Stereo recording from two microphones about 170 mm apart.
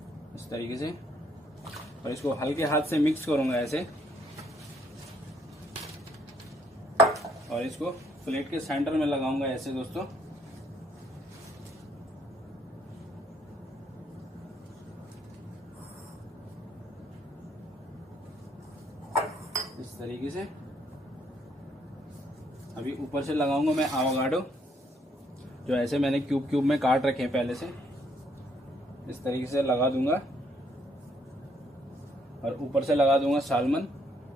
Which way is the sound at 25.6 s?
Centre (ahead or behind).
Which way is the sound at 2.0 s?
20° left (ahead or behind).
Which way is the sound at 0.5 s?
20° left (ahead or behind).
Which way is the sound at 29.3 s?
15° left (ahead or behind).